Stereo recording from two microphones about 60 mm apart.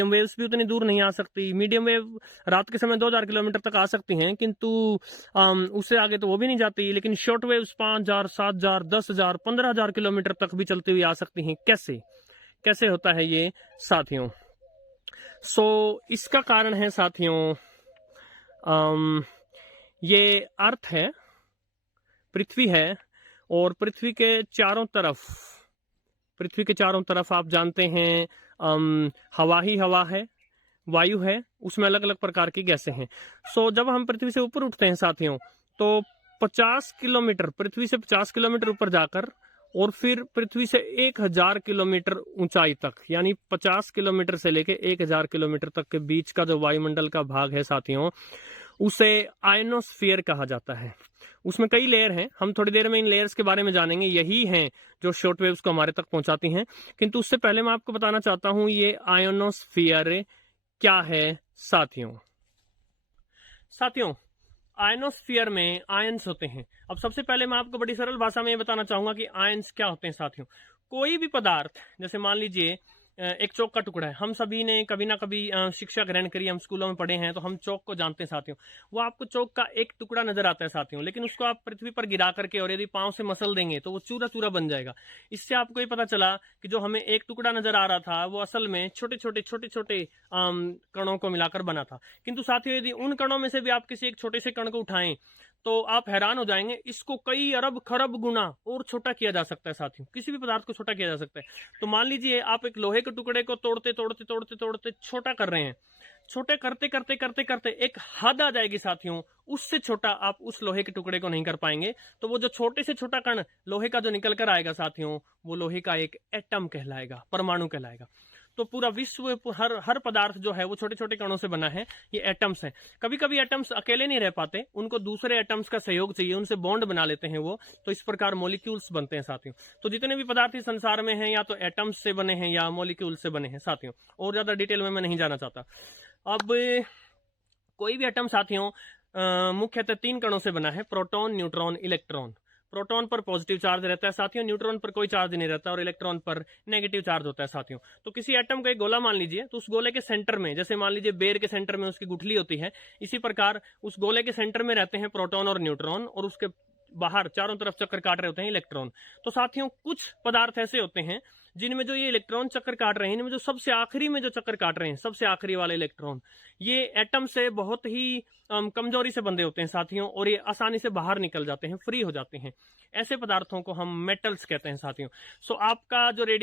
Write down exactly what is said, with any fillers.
Waves भी उतनी दूर नहीं आ सकती। मीडियम वेव रात के समय दो हज़ार किलोमीटर तक आ सकती हैं, किंतु उससे आगे तो वो भी नहीं जाती। लेकिन शॉर्ट वेव्स पाँच हज़ार, सात हज़ार, दस हज़ार, पंद्रह हज़ार किलोमीटर तक भी चलती हुई आ सकती हैं। कैसे कैसे होता है ये साथियों? सो so, इसका कारण है साथियों, आम, ये अर्थ है, पृथ्वी है, और पृथ्वी के चारों तरफ पृथ्वी के चारों तरफ आप जानते हैं आम, हवा ही हवा है, वायु है, उसमें अलग अलग प्रकार की गैसें हैं। सो so, जब हम पृथ्वी से ऊपर उठते हैं साथियों, तो पचास किलोमीटर पृथ्वी से पचास किलोमीटर ऊपर जाकर और फिर पृथ्वी से एक हजार किलोमीटर ऊंचाई तक, यानी पचास किलोमीटर से लेके एक हजार किलोमीटर तक के बीच का जो वायुमंडल का भाग है साथियों, उसे आयनोस्फीयर कहा जाता है। उसमें कई लेयर हैं, हम थोड़ी देर में इन लेयर्स के बारे में जानेंगे। यही हैं जो शॉर्ट वेव्स को हमारे तक पहुंचाती हैं। किंतु उससे पहले मैं आपको बताना चाहता हूं ये आयनोस्फीयर क्या है साथियों। साथियों, आयनोस्फीयर में आयंस होते हैं। अब सबसे पहले मैं आपको बड़ी सरल भाषा में ये बताना चाहूंगा कि आयंस क्या होते हैं साथियों। कोई भी पदार्थ, जैसे मान लीजिए एक चौक का टुकड़ा है, हम सभी ने कभी ना कभी शिक्षा ग्रहण करी, हम स्कूलों में पढ़े हैं, तो हम चौक को जानते हैं साथियों। वो आपको चौक का एक टुकड़ा नजर आता है साथियों, लेकिन उसको आप पृथ्वी पर गिरा करके और यदि पांव से मसल देंगे तो वो चूरा चूरा बन जाएगा। इससे आपको ये पता चला कि जो हमें एक टुकड़ा नजर आ रहा था वो असल में छोटे छोटे छोटे छोटे कणों को मिलाकर बना था। किंतु साथियों, यदि उन कणों में से भी आप किसी एक छोटे से कण को उठाएं तो आप हैरान हो जाएंगे, इसको कई अरब खरब गुना और छोटा किया जा सकता है साथियों। किसी भी पदार्थ को छोटा किया जा सकता है। तो मान लीजिए आप एक लोहे के टुकड़े को तोड़ते तोड़ते तोड़ते तोड़ते छोटा कर रहे हैं, छोटे करते करते करते करते एक हद आ जाएगी साथियों, उससे छोटा आप उस लोहे के टुकड़े को नहीं कर पाएंगे। तो वो जो छोटे से छोटा कण लोहे का जो निकल कर आएगा साथियों, वो लोहे का एक एटम कहलाएगा, परमाणु कहलाएगा। तो पूरा विश्व, हर हर पदार्थ जो है वो छोटे छोटे कणों से बना है, ये एटम्स हैं। कभी कभी एटम्स अकेले नहीं रह पाते, उनको दूसरे एटम्स का सहयोग चाहिए, उनसे बॉन्ड बना लेते हैं वो, तो इस प्रकार मॉलिक्यूल्स बनते हैं साथियों। तो जितने भी पदार्थ इस संसार में हैं या तो एटम्स से बने हैं या मॉलिक्यूल्स से बने हैं साथियों। और ज्यादा डिटेल में मैं नहीं जाना चाहता। अब कोई भी एटम साथियों मुख्यतः तीन कणों से बना है, प्रोटॉन, न्यूट्रॉन, इलेक्ट्रॉन। प्रोटॉन पर पॉजिटिव चार्ज रहता है साथियों, न्यूट्रॉन पर कोई चार्ज नहीं रहता और इलेक्ट्रॉन पर नेगेटिव चार्ज होता है साथियों। तो किसी एटम का एक गोला मान लीजिए, तो उस गोले के सेंटर में, जैसे मान लीजिए बेर के सेंटर में उसकी गुठली होती है, इसी प्रकार उस गोले के सेंटर में रहते हैं प्रोटॉन और न्यूट्रॉन, और उसके बाहर चारों तरफ चक्कर काट रहे होते हैं इलेक्ट्रॉन। तो साथियों, कुछ पदार्थ ऐसे होते हैं जिनमें जो ये इलेक्ट्रॉन चक्कर काट रहे हैं, इनमें जो सबसे आखिरी में जो चक्कर काट रहे हैं, सबसे आखिरी वाले इलेक्ट्रॉन, ये एटम से बहुत ही कमजोरी से बंधे होते हैं साथियों, और ये आसानी से बाहर निकल जाते हैं, फ्री हो जाते हैं। ऐसे पदार्थों को हम मेटल्स कहते हैं साथियों। सो आपका जो रेडियो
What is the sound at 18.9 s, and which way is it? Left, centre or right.
Speech, right.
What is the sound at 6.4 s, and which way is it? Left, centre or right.
Speech, right.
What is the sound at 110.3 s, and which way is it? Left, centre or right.
Speech, left.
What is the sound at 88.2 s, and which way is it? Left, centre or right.
Speech, left.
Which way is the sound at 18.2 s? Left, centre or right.
Right.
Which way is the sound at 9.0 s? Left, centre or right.
Right.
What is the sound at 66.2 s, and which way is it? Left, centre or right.
Speech, left.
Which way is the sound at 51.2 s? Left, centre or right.
Right.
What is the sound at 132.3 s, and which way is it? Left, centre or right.
Speech, left.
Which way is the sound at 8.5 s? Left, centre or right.
Right.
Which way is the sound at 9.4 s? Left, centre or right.
Right.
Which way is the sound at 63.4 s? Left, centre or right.
Left.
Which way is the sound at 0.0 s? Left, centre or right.
Right.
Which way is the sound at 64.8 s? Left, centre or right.
Left.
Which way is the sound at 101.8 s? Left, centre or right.
Left.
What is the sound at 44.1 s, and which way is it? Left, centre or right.
Speech, right.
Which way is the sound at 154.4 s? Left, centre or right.
Left.